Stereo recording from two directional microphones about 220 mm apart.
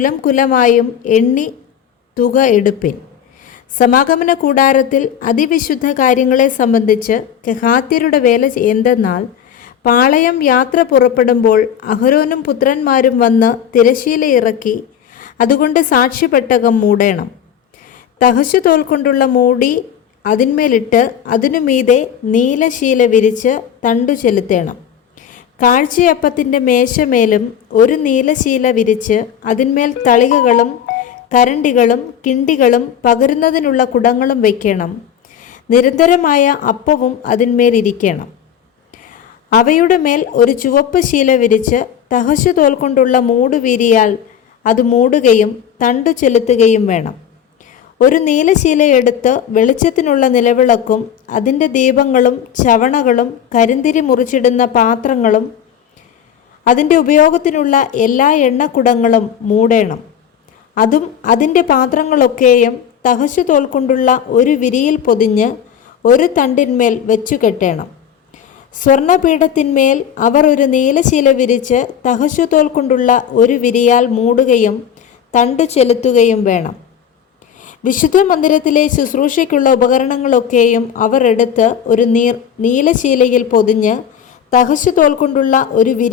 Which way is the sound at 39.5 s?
35° left (ahead or behind).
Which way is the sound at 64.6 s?
35° left (ahead or behind).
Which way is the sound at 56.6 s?
40° left (ahead or behind).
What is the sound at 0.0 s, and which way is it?
A woman's voice, 40° left (ahead or behind).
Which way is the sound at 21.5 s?
35° left (ahead or behind).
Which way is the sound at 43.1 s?
35° left (ahead or behind).